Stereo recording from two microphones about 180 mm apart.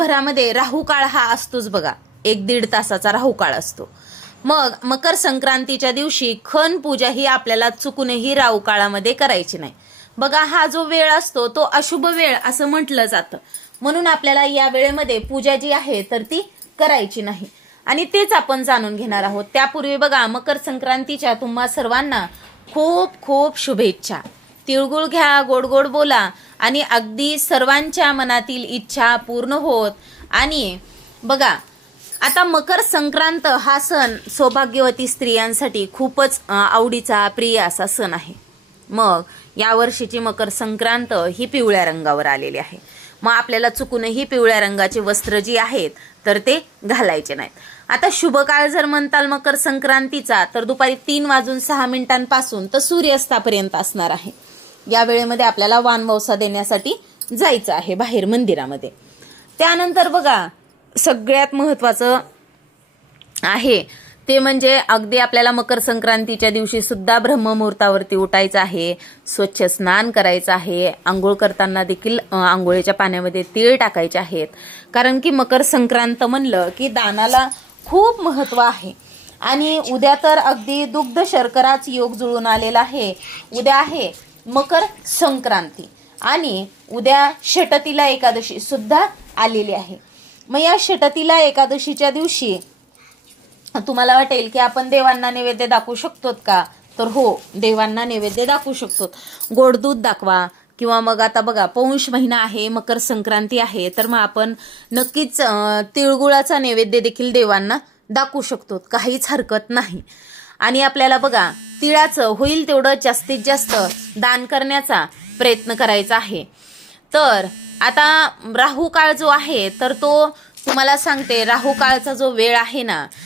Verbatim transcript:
दिवसभरामध्ये राहू काळ हा असतोच बघा, एक दीड तासाचा राहू काळ असतो. मग मकर संक्रांतीच्या दिवशी खण पूजा ही आपल्याला चुकूनही राहू काळामध्ये करायची नाही. बघा हा जो वेळ असतो तो अशुभ वेळ असं म्हटलं जातं, म्हणून आपल्याला या वेळेमध्ये पूजा जी आहे तर ती करायची नाही आणि तेच आपण जाणून घेणार आहोत. त्यापूर्वी बघा मकर संक्रांतीच्या तुम्हा सर्वांना खूप खूप शुभेच्छा. तिळगुळ घ्या, गोड गोड बोला आणि अगदी सर्वांच्या मनातील इच्छा पूर्ण होत. आणि बघा आता मकर संक्रांत हा सण सौभाग्यवती स्त्रियांसाठी खूपच आवडीचा प्रिय असा सण आहे. मग या वर्षीची मकर संक्रांत ही पिवळ्या रंगावर आलेली आहे. मग आपल्याला चुकूनही पिवळ्या रंगाचे वस्त्र जी आहेत तर ते घालायचे नाहीत. आता शुभ काळ जर म्हणताल मकर संक्रांतीचा तर दुपारी तीन वाजून सहा मिनिटांपासून तर सूर्यास्तापर्यंत असणार आहे. या वेळेमध्ये आपल्याला वानवसा देण्यासाठी जायचं आहे बाहेर मंदिरामध्ये. त्यानंतर बघा सगळ्यात महत्त्वाचं आहे ते म्हणजे अगदी आपल्याला मकर संक्रांतीच्या दिवशी सुद्धा ब्रह्ममुहूर्तावरती उठायचं आहे, स्वच्छ स्नान करायचं आहे, आंघोळ करताना देखील आंघोळीच्या पाण्यामध्ये तीळ टाकायचे आहेत. कारण की मकर संक्रांत म्हणलं की दानाला खूप महत्त्व आहे. आणि उद्या तर अगदी दुग्ध शर्कराच योग जुळून आलेला आहे. उद्या आहे मकर संक्रांती आणि उद्या षटतिला एकादशी सुद्धा आलेली आहे. मग या षटतिला एकादशीच्या दिवशी तुम्हाला वाटेल की आपण देवांना नैवेद्य दाखवू शकतो का, तर हो देवांना नैवेद्य दाखवू शकतो. गोड दूध दाखवा किंवा मग आता बघा पौष महिना आहे, मकर संक्रांती आहे, तर मग आपण नक्कीच तिळगुळाचा नैवेद्य देखील देवांना दाखवू शकतो, काहीच हरकत नाही. आणि आपल्याला बघा तिळाचं होईल तेवढं जास्तीत जास्त दान करण्याचा प्रयत्न करायचा आहे. तर आता राहू काळ जो आहे तर तो तुम्हाला सांगते, राहू काळचा जो वेळ आहे ना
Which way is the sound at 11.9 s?
55° right (ahead or behind).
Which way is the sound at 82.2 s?
15° right (ahead or behind).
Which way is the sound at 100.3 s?
20° right (ahead or behind).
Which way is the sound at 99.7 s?
40° right (ahead or behind).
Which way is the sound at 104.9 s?
15° right (ahead or behind).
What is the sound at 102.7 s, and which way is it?
Speech, 30° right (ahead or behind).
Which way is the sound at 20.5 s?
5° right (ahead or behind).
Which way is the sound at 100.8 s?
10° right (ahead or behind).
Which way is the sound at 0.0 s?
15° right (ahead or behind).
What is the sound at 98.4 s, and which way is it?
Speech, 35° right (ahead or behind).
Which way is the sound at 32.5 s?
15° right (ahead or behind).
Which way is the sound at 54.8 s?
15° right (ahead or behind).